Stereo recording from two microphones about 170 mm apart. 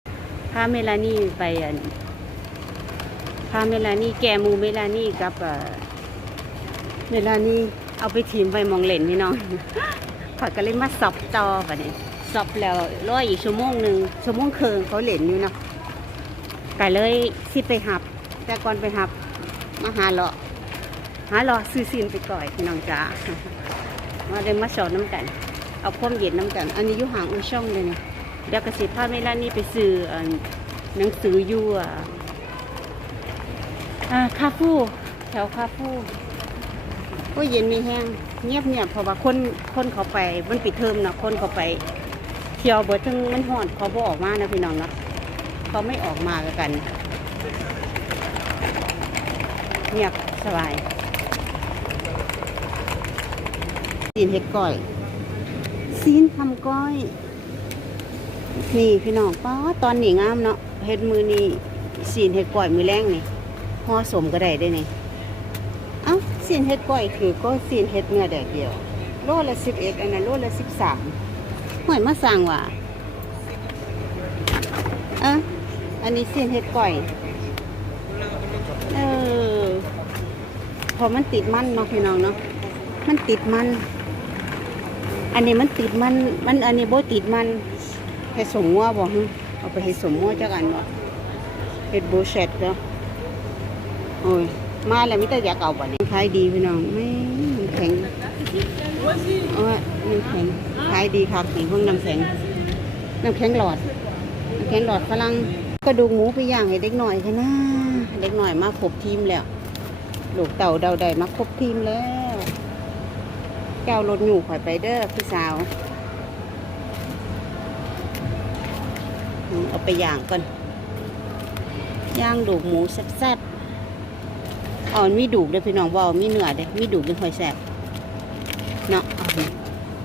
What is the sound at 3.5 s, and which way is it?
A woman's voice, centre (ahead or behind).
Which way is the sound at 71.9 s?
30° right (ahead or behind).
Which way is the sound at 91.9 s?
10° right (ahead or behind).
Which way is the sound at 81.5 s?
20° right (ahead or behind).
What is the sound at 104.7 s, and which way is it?
Speech, 5° right (ahead or behind).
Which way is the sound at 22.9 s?
15° right (ahead or behind).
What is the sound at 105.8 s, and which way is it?
Speech, 15° right (ahead or behind).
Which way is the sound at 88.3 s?
Centre (ahead or behind).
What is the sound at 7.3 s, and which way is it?
Speech, 20° right (ahead or behind).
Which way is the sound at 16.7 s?
10° right (ahead or behind).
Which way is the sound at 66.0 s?
10° right (ahead or behind).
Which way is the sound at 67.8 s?
10° right (ahead or behind).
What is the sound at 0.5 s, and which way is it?
A woman's voice, centre (ahead or behind).